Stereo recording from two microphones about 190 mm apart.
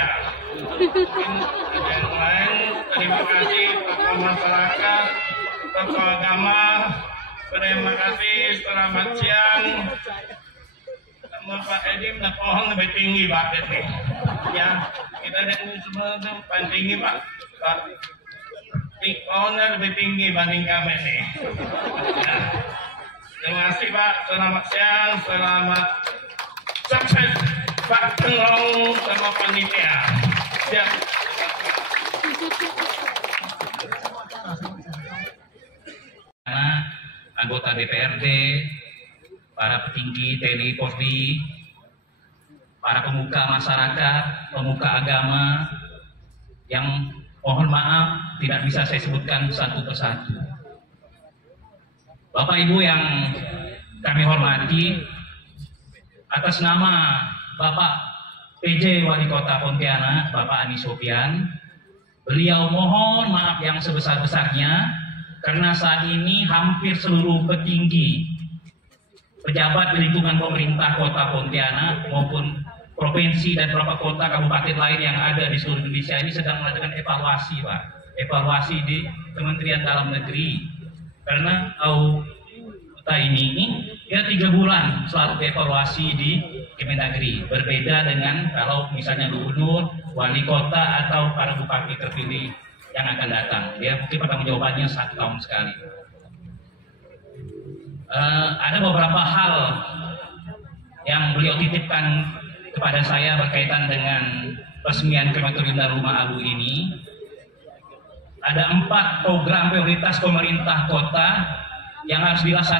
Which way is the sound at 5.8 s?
60° left (ahead or behind).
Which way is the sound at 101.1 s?
55° left (ahead or behind).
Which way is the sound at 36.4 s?
60° left (ahead or behind).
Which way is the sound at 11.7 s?
60° left (ahead or behind).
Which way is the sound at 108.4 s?
65° left (ahead or behind).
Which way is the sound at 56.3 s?
60° left (ahead or behind).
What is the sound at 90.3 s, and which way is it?
A man's voice, 55° left (ahead or behind).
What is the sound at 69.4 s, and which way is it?
A man's voice, 60° left (ahead or behind).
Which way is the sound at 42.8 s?
60° left (ahead or behind).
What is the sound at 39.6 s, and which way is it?
A man's voice, 60° left (ahead or behind).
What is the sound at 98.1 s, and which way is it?
A man's voice, 60° left (ahead or behind).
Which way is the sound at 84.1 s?
55° left (ahead or behind).